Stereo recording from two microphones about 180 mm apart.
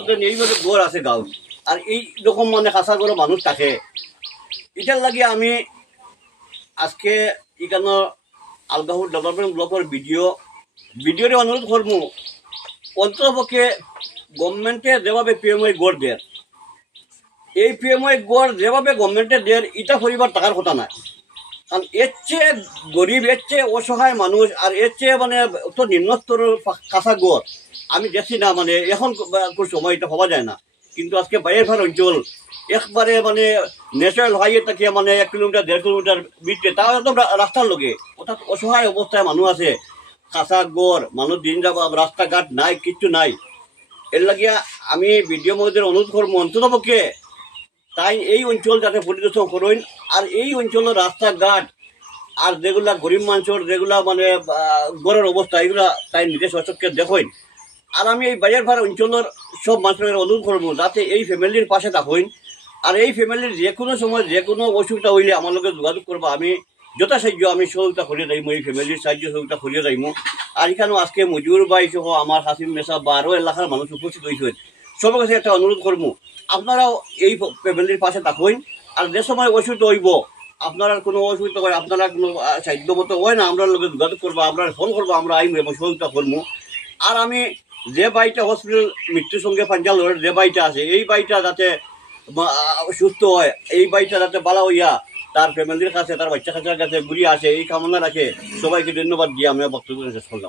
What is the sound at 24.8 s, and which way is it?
A man's voice, 15° left (ahead or behind).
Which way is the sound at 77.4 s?
15° left (ahead or behind).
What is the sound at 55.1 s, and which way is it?
A man's voice, 15° left (ahead or behind).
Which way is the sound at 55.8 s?
35° left (ahead or behind).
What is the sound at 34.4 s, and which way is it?
Speech, 40° left (ahead or behind).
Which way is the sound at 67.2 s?
35° left (ahead or behind).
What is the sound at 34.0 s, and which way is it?
Speech, 15° left (ahead or behind).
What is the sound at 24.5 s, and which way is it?
Speech, 40° left (ahead or behind).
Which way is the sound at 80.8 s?
15° left (ahead or behind).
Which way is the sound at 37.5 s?
15° left (ahead or behind).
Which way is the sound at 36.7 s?
35° left (ahead or behind).